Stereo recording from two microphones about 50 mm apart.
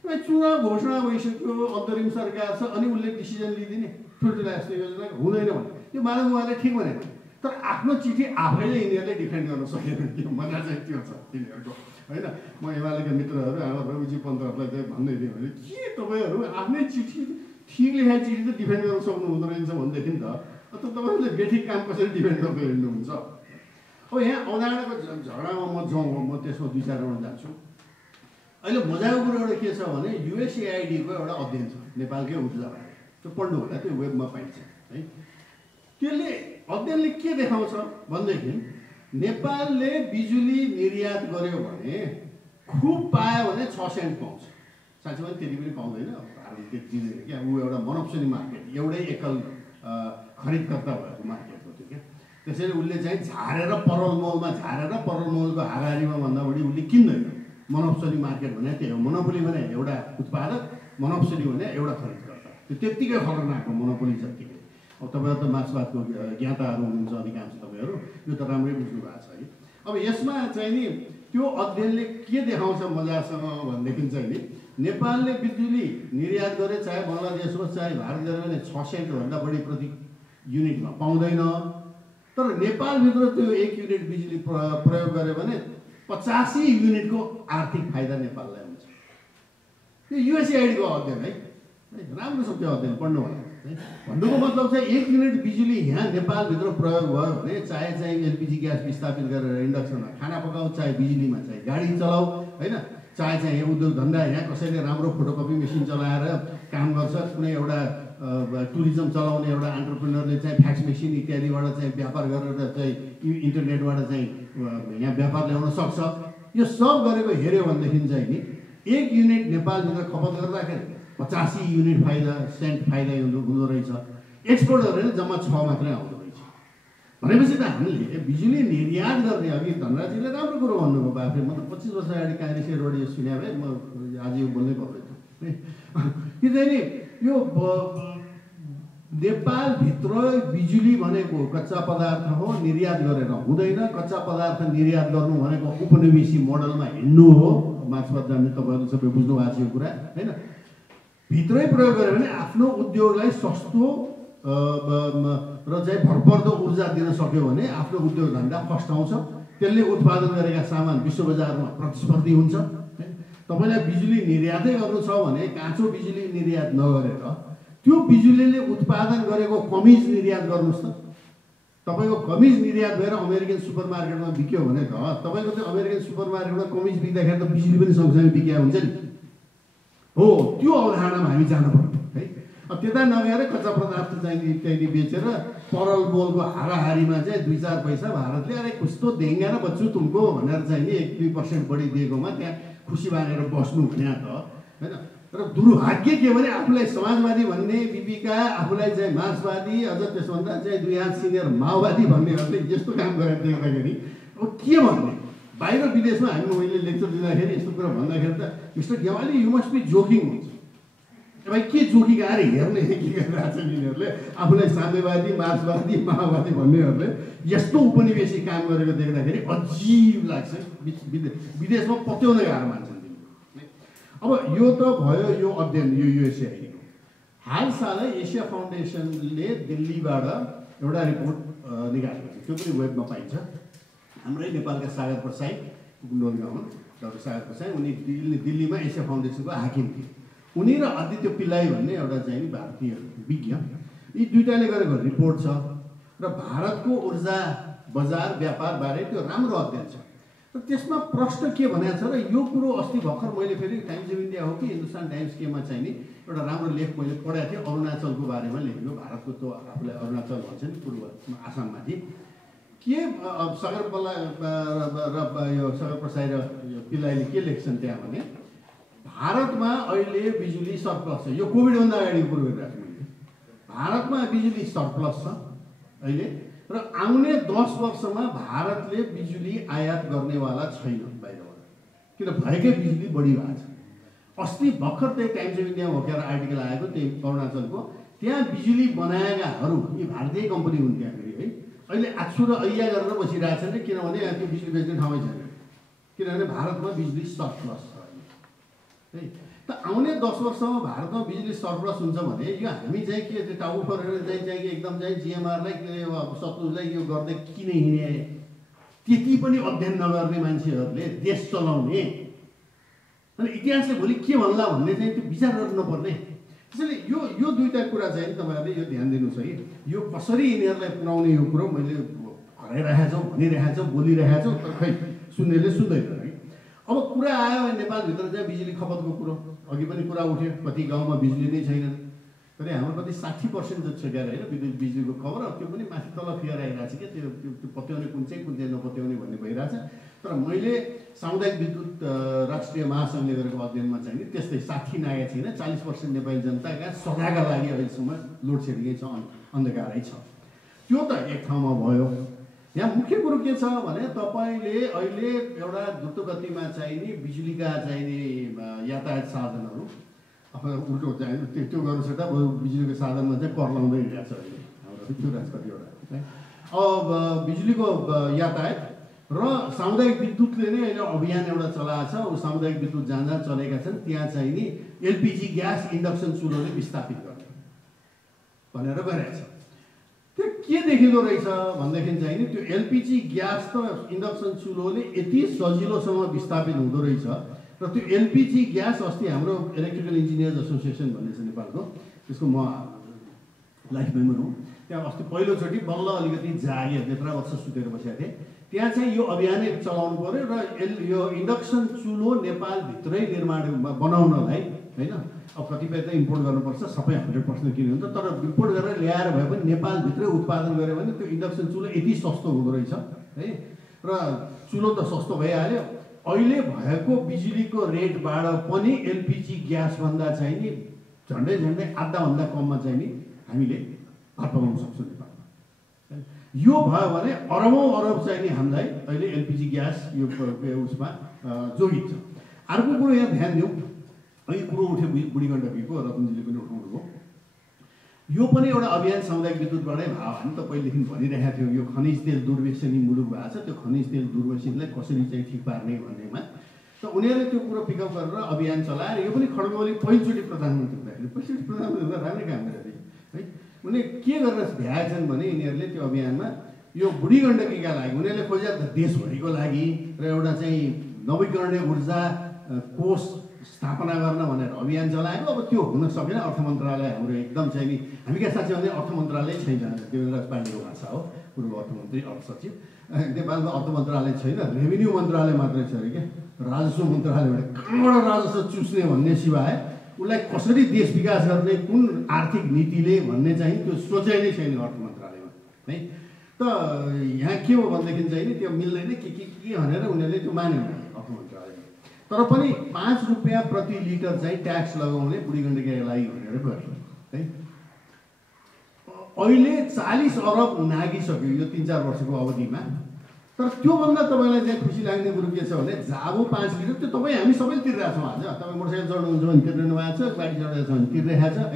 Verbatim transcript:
चुनाव घोषणा भइसक्यो, अन्तरिम सरकार छ, अनि उसले डिसिजन लिइदिने ठुल्ठुला यस्तो योजना हुँदैन भने यो मानव उहाँले ठिक भने। तर आफ्नो चिठी आफैले यिनीहरूले डिफेन्ड गर्न सकेन, त्यो मजा चाहिँ त्यो छ यिनीहरूको होइन। म एमालेका मित्रहरू हाम्रो रविजी पन्तहरूलाई चाहिँ भन्दै थिएँ भने के तपाईँहरू आफ्नै चिठी ठिक लेखेको चिठी त डिफेन्ड गर्न सक्नु हुँदो रहेछ भनेदेखि त त तपाईँहरूले बेठिक काम कसरी डिफेन्ड गर्दै हिँड्नुहुन्छ। अब यहाँ औँदाडाको झगडामा म जाउँ, म त्यसमा दुई चारवटा जान्छु। अहिले मजाको कुरो एउटा के छ भने युएसएआइडीको एउटा अध्ययन छ नेपालकै ऊर्जाबारे, त्यो पढ्नु होला, त्यो वेबमा पाइन्छ है। त्यसले अध्ययनले के देखाउँछ भनेदेखि नेपालले बिजुली निर्यात गर्यो भने खुब पायो भने छ सेन्ट पाउँछ। साँच्चै पनि त्यति पनि पाउँदैन, भारतले त्यति दिँदैन क्या। ऊ एउटा मनोप्सनी मार्केट, एउटै एकल खरिदकर्ता भएको मार्केट हो त्यो क्या। त्यसैले उसले चाहिँ झारेर परल मोलमा झारेर परल मोलको हाराहारीमा भन्दा बढी उसले किन्दैन। मनोप्सनी मार्केट भने त्यही हो। मोनोपोली भने एउटा उत्पादक, मनोप्सनी भने एउटा खरिदकर्ता। त्यो त्यत्तिकै खतरनाक हो मोनोपोली जत्तिकै। अब तपाईँहरू त मार्क्सवादको ज्ञाताहरू हुनुहुन्छ अधिकांश तपाईँहरू, यो त राम्रै बुझ्नु भएको छ है। अब यसमा चाहिँ नि त्यो अध्ययनले के देखाउँछ मजासँग भनेदेखि चाहिँ नि नेपालले बिजुली निर्यात गरे चाहे बङ्गलादेश होस् चाहे भारत गरे भने छ सेन्टभन्दा बढी प्रति युनिटमा पाउँदैन। तर नेपालभित्र त्यो एक युनिट बिजुली प्रयोग गर्यो भने पचासी युनिटको आर्थिक फाइदा नेपाललाई हुन्छ। यो युएसएआइडीको अध्ययन है, राम्रो छ त्यो अध्ययन, पढ्नु होला है। भन्नुको मतलब चाहिँ एक युनिट बिजुली यहाँ नेपालभित्र प्रयोग भयो भने चाहे चाहिँ एलपिजी ग्यास विस्थापित गरेर इन्डक्सनमा खाना पकाऊ, चाहे बिजुलीमा चाहिँ गाडी चलाऊ होइन, चाहे चाहिँ उद्योग धन्दा यहाँ कसैले राम्रो फोटोकपी मेसिन चलाएर काम गर्छ, कुनै एउटा टुरिज्म चलाउने एउटा एन्टरप्रेन्योरले चाहिँ फ्याक्स मेसिन इत्यादिबाट चाहिँ व्यापार गरेर चाहिँ इन्टरनेटबाट चाहिँ यहाँ व्यापार ल्याउन सक्छ। यो सब गरेको हेऱ्यो भनेदेखि चाहिँ नि एक युनिट नेपालभित्र खपत गर्दाखेरि पचासी युनिट फाइदा सेन्ट फाइदा हुँदो रहेछ। एक्सपोर्ट गरेर जम्मा छ मात्रै आउँदो रहेछ। भनेपछि त हामीले बिजुली निर्यात गर्ने, अघि धनराजीले राम्रो कुरो भन्नुभयो बाफे, म त पच्चिस वर्ष अगाडि काङ्ग्रेसी रोड यो सुने भए म आज यो बोल्नै पर्दैन है। कि चाहिँ नि यो नेपालभित्र बिजुली भनेको कच्चा पदार्थ हो, निर्यात गरेर हुँदैन। कच्चा पदार्थ निर्यात गर्नु भनेको उपनिवेशी मोडलमा हिँड्नु हो। मार्क्सवाद जान्ने तपाईँहरू सबै बुझ्नु भएको छ यो कुरा होइन। भित्रै प्रयोग गर्यो भने आफ्नो उद्योगलाई सस्तो र चाहिँ भरपर्दो ऊर्जा दिन सक्यो भने आफ्नो उद्योग धन्दा फस्टाउँछ। त्यसले उत्पादन गरेका सामान विश्व बजारमा प्रतिस्पर्धी हुन्छ। तपाईँलाई बिजुली निर्यातै गर्नु छ भने काँचो बिजुली निर्यात नगरेर त्यो बिजुलीले उत्पादन गरेको कमिज निर्यात गर्नुहोस् त। तपाईँको कमिज निर्यात भएर अमेरिकन सुपर मार्केटमा बिक्यो भने त तपाईँको त्यो अमेरिकन सुपर मार्केटमा कमिज बिक्दाखेरि त बिजुली पनि सँगसँगै बिक्या हुन्छ नि हो। त्यो अवधारणामा हामी जानु पर्यो है। अब त्यता नगएर कच्चा पदार्थ चाहिँ इत्यादि बेचेर परल मोलको हाराहारीमा चाहिँ दुई चार पैसा भारतले अरे कस्तो देंगा र बच्चु तुमको भनेर चाहिँ नि एक दुई पर्सेन्ट बढी दिएकोमा त्यहाँ खुसी बाँडेर बस्नु भने त होइन। र दुर्भाग्य के भने आफूलाई समाजवादी भन्ने बिपिका, आफूलाई चाहिँ मार्क्सवादी, अझ त्यसभन्दा चाहिँ दुई हात सिनियर माओवादी भन्नेहरूले यस्तो काम गरेर देख्दाखेरि अब के भन्ने। बाहिर विदेशमा हामी मैले लेक्चर दिँदाखेरि यस्तो कुरा भन्दाखेरि त mister Gewali you must be joking हुन्छ। भाइ के जोकिङ आएर हेर्ने के गरिरहेको छ यिनीहरूले, आफूलाई साम्यवादी मार्क्सवादी माओवादी भन्नेहरूले यस्तो उपनिवेशी काम गरेको देख्दाखेरि अजीब लाग्छ। विदेशमा पत्याउन गाह्रो मान्छन्। अब यो त भयो यो अध्ययन यो युएसएआइडीको। हालसालै एसिया फाउन्डेसनले दिल्लीबाट एउटा रिपोर्ट निकालेको थियो, त्यो पनि वेबमा पाइन्छ। हाम्रै नेपालका सागर प्रसाई कुकुन्डोल गाउँमा डाक्टर सागर प्रसाई, उनी दिल्लीमा एसिया फाउन्डेसनको हाकिम थिए। उनी र आदित्य पिल्लाई भन्ने एउटा चाहिँ भारतीय विज्ञ, यी दुईटाले गरेको रिपोर्ट छ र भारतको ऊर्जा बजार व्यापार बारे त्यो राम्रो अध्ययन छ। र त्यसमा प्रश्न के भनेको छ र यो कुरो अस्ति भर्खर मैले फेरि टाइम्स अफ इन्डिया हो कि हिन्दुस्तान टाइम्स केमा चाहिँ नि एउटा राम्रो लेख मैले पढाएको थिएँ अरुणाचलको बारेमा लेखेको। भारतको त्यो आफूलाई अरुणाचल भन्छ नि पूर्व आसाममाथि के सागर पल्ला र यो सागर प्रसाई र पिल्लाईले के लेख्छन् त्यहाँ भने भारतमा अहिले बिजुली सरप्लस छ। यो कोभिड भन्दा अगाडिको कुरो गरिरहेको छु मैले। भारतमा बिजुली सरप्लस छ अहिले र आउने दस वर्षमा भारतले बिजुली आयात गर्नेवाला छैन बाहिरबाट, किन भएकै बिजुली बढी भएको छ। अस्ति भर्खर त्यही टाइम्स अफ इन्डियामा भर्खर आर्टिकल आएको त्यही अरुणाचलको, त्यहाँ बिजुली बनाएकाहरू यी भारतीय कम्पनी हुन् त्यहाँखेरि है, अहिले आछु र ऐया गरेर बसिरहेछन् नि, किनभने यहाँ त्यो बिजुली बेच्ने ठाउँै छैन, किनभने भारतमा बिजुली सरप्लस छ है। त आउने दस वर्षमा भारतमा बिजुली सरप्लस हुन्छ भने यो हामी चाहिँ के टाउको गरेर चाहिँ चाहिँ एकदम चाहिँ जिएमआरलाई सतुजलाई यो गर्दै किन हिँडे, त्यति पनि अध्ययन नगर्ने मान्छेहरूले देश चलाउने अनि इतिहासले भोलि के भन्ला भन्ने चाहिँ त्यो विचार गर्नुपर्ने। त्यसैले यो यो दुईवटा कुरा चाहिँ तपाईँहरूले यो ध्यान दिनुहोस् है। यो कसरी यिनीहरूलाई पुऱ्याउने यो कुरो मैले हराइरहेको छौँ, भनिरहेको छौँ, बोलिरहेको छौँ, तर खै सुन्नेले सुन्दैन है। अब कुरा आयो नेपालभित्र चाहिँ बिजुली खपतको कुरो, अघि पनि कुरा उठ्यो, कति गाउँमा बिजुली नै छैनन्, कति हाम्रो कति साठी पर्सेन्ट जति छ क्यार होइन विद्युत बिजुलीको खबर, त्यो पनि माथि तल फियर आइरहेको छ क्या, त्यो त्यो पत्याउने कुन चाहिँ कुन चाहिँ नपत्याउने भन्ने भइरहेछ। तर मैले सामुदायिक विद्युत राष्ट्रिय महासङ्घले गरेको अध्ययनमा चाहिँ नि त्यस्तै साठी नागेको छैन, चालिस पर्सेन्ट नेपाली जनताका सदाका लागि अहिलेसम्म लोड सेडिङै छ, अन्धकारै छ। त्यो त एक ठाउँमा भयो। यहाँ मुख्य कुरो के छ भने तपाईँले अहिले एउटा द्रुतगतिमा चाहिने बिजुलीका चाहिने यातायात साधनहरू अथवा उल्टो चाहिँ त्यो त्यो गर्नु सक्दा बिजुलीको साधनमा चाहिँ कर लाउँदै हिँडेको छ अहिले हाम्रो त्यो कतिवटा। अब बिजुलीको यातायात र सामुदायिक विद्युतले नै अहिले अभियान एउटा चलाएको छ, ऊ सामुदायिक विद्युत जहाँ जहाँ चलेका छन् त्यहाँ चाहिँ नि एलपिजी ग्यास इन्डक्सन चुलोले विस्थापित गर्ने भनेर गरेको छ। त्यो के देखिँदो रहेछ भन्दाखेरि चाहिँ नि त्यो एलपिजी ग्यास त इन्डक्सन चुलोले यति सजिलोसँग विस्थापित हुँदो रहेछ र त्यो एलपिजी ग्यास अस्ति हाम्रो इलेक्ट्रिकल इन्जिनियर्स एसोसिएसन भन्ने छ नेपालको, त्यसको म लाइफ मेम्बर हुँ, त्यहाँ अस्ति पहिलोचोटि बल्ल अलिकति जागे त्यत्रा वर्ष सुतेर बसेको थिएँ, त्यहाँ चाहिँ यो अभियानै चलाउनु पऱ्यो र एल यो इन्डक्सन चुलो नेपालभित्रै निर्माण बनाउनलाई होइन अब कतिपय त इम्पोर्ट गर्नुपर्छ, सबै हन्ड्रेड पर्सेन्ट किन्यो भने त, तर इम्पोर्ट गरेर ल्याएर भए पनि नेपालभित्रै उत्पादन गऱ्यो भने त्यो इन्डक्सन चुलो यति सस्तो हुँदो रहेछ है। र चुलो त सस्तो भइहाल्यो, अहिले भएको बिजुलीको रेटबाट पनि एलपिजी ग्यासभन्दा चाहिँ नि झन्डै झन्डै आधाभन्दा कममा चाहिँ नि हामीले भात पकाउन सक्छौँ नेपालमा। यो भयो भने अरबौँ अरब चाहिँ नि हामीलाई अहिले एलपिजी ग्यास यो उसमा जोगिन्छ। अर्को कुरो यहाँ ध्यान दिउँ, अहिले कुरो उठ्यो बुढी गण्डकीको, रतनजीले पनि उठाउनु भयो, यो पनि एउटा अभियान सामुदायिक विद्युतबाटै भयो। हामी त पहिलेदेखि भनिरहेका थियौँ यो खनिज तेल दुर्व्यसनी मुलुक भएको छ, त्यो खनिज तेल दुर्व्यसनीलाई कसरी चाहिँ ठिक पार्ने भन्नेमा त उनीहरूले त्यो कुरो पिकअप गरेर अभियान चलाएर यो पनि खड्ग ओली पहिलोचोटि प्रधानमन्त्री हुँदाखेरि पहिलोचोटि प्रधानमन्त्री हुँदा राम्रै काम गरेको है। उनी के गरेर भ्याएछन् भने यिनीहरूले त्यो अभियानमा यो बुढी गण्डकीका लागि उनीहरूले खोजे देशभरिको लागि र एउटा चाहिँ नवीकरणीय ऊर्जा कोष स्थापना गर्न भनेर अभियान चलाएको। अब त्यो हुन सकेन, अर्थ मन्त्रालय हाम्रो एकदम चाहिँ नि हामी क्या साँच्चै भने अर्थ मन्त्रालय छैन, देवेन्द्र पाण्डेको भाषा हो, पूर्व अर्थमन्त्री अर्थ सचिव, नेपालमा अर्थ मन्त्रालय छैन, रेभिन्यू मन्त्रालय मात्रै छ अरे क्या, राजस्व मन्त्रालयबाट कहाँबाट राजस्व चुस्ने भन्ने सिवाय उसलाई कसरी देश विकास गर्ने कुन आर्थिक नीतिले भन्ने चाहिँ त्यो सोचाइ नै छैन अर्थ मन्त्रालयमा है। त यहाँ के हो भनेदेखि चाहिँ नि त्यो मिल्दैन के के के भनेर उनीहरूले त्यो मानेन अर्थ मन्त्रालय, तर पनि पाँच रुपियाँ प्रति लिटर चाहिँ ट्याक्स लगाउने बुढी गण्डकीका लागि भनेर गर्यो है। अहिले चालिस अरब नागिसक्यो यो तिन चार वर्षको अवधिमा, तर त्योभन्दा तपाईँलाई चाहिँ खुसी लाग्ने कुरो के छ भने जाबो पाँच लिटर त्यो तपाईँ हामी सबैले तिरिरहेको छौँ। आज तपाईँ मोटरसाइकल चढ्नुहुन्छ भने तिर्नु भएको छ, गाडी चढिरहेको छ भने तिरिरहेको छ।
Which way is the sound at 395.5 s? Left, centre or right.
Centre.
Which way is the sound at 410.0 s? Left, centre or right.
Right.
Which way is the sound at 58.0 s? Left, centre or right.
Centre.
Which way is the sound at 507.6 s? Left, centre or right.
Centre.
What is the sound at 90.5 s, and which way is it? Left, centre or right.
A man's voice, centre.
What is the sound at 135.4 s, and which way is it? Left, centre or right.
A woman's voice, right.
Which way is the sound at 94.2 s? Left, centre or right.
Centre.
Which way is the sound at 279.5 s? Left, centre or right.
Centre.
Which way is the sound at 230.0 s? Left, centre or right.
Right.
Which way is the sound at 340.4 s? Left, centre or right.
Centre.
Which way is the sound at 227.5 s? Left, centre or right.
Right.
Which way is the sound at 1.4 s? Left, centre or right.
Right.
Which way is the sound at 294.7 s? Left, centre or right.
Right.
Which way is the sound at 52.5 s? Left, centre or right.
Centre.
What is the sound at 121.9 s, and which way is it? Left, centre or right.
A woman's voice, centre.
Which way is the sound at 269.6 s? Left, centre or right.
Right.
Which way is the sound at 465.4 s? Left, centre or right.
Right.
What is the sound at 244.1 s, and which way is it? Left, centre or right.
Speech, centre.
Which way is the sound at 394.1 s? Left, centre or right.
Centre.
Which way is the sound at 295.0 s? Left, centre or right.
Centre.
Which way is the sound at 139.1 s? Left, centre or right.
Right.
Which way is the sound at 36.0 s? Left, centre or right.
Centre.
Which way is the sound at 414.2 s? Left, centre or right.
Centre.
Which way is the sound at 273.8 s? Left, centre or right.
Centre.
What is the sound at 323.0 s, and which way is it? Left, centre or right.
A man's voice, centre.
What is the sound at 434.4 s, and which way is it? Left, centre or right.
A man's voice, right.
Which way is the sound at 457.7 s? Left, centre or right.
Centre.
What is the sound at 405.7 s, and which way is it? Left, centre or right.
A man's voice, centre.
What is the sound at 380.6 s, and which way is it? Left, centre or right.
A man's voice, right.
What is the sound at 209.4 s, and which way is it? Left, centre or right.
Speech, right.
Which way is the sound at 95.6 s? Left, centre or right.
Centre.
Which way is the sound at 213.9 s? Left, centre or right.
Centre.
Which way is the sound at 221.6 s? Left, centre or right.
Centre.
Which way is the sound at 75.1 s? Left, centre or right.
Centre.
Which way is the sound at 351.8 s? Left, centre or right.
Right.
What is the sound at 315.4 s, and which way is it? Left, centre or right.
A man's voice, right.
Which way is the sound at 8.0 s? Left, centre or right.
Centre.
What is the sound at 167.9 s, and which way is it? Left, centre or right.
Speech, right.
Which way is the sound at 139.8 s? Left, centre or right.
Right.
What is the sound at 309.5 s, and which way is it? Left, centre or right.
A man's voice, centre.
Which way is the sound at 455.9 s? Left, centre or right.
Right.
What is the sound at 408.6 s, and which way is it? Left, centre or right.
A man's voice, right.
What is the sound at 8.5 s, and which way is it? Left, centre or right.
A man's voice, centre.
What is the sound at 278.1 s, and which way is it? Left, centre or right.
A man's voice, centre.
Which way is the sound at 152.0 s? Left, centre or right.
Centre.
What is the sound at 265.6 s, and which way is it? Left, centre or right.
A man's voice, centre.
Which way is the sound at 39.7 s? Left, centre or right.
Centre.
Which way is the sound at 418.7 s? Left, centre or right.
Centre.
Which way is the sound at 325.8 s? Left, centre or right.
Centre.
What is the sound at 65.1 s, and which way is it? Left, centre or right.
A man's voice, centre.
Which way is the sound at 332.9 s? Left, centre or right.
Centre.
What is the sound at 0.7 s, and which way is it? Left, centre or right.
Speech, right.